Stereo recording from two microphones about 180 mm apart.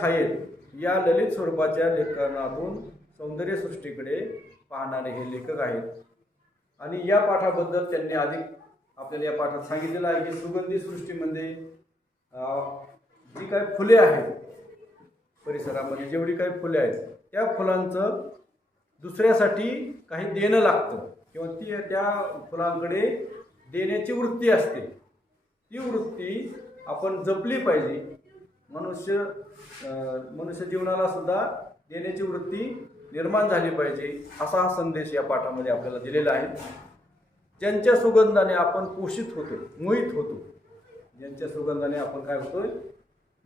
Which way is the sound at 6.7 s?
15° left (ahead or behind).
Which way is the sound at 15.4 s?
10° left (ahead or behind).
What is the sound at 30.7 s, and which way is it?
A man's voice, 10° left (ahead or behind).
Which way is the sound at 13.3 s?
15° left (ahead or behind).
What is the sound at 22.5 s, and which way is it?
A man's voice, 15° left (ahead or behind).